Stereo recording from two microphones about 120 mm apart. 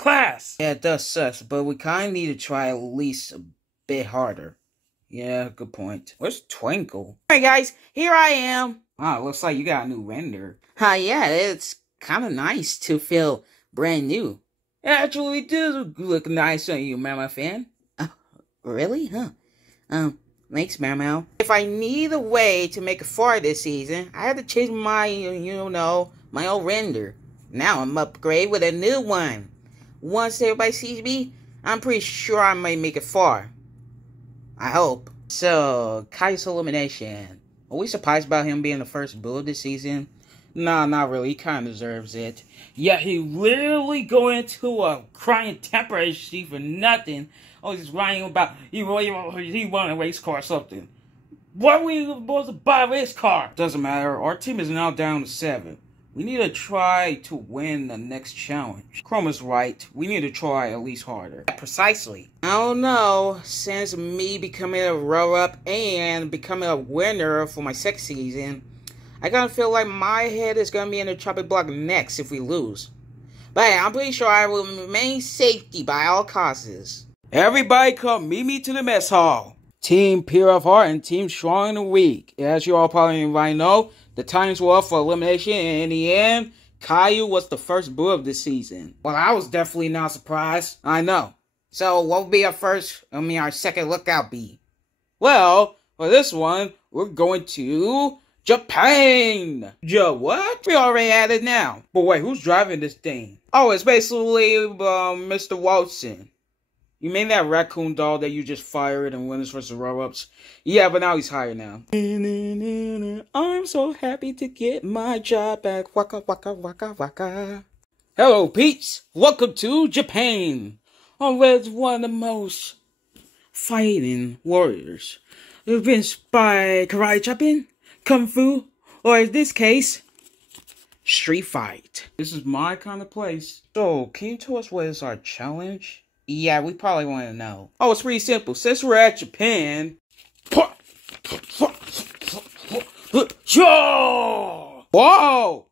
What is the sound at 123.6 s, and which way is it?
Speech, 5° left (ahead or behind).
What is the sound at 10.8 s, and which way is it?
A woman's voice, centre (ahead or behind).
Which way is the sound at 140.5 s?
10° right (ahead or behind).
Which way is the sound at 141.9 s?
10° right (ahead or behind).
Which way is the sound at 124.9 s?
Centre (ahead or behind).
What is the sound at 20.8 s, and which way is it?
Speech, 5° right (ahead or behind).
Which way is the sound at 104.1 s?
Centre (ahead or behind).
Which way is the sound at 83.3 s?
Centre (ahead or behind).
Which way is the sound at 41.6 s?
5° right (ahead or behind).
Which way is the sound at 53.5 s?
Centre (ahead or behind).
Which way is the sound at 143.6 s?
Centre (ahead or behind).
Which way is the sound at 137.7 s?
10° right (ahead or behind).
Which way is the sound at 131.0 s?
Centre (ahead or behind).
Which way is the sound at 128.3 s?
15° right (ahead or behind).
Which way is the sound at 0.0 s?
Centre (ahead or behind).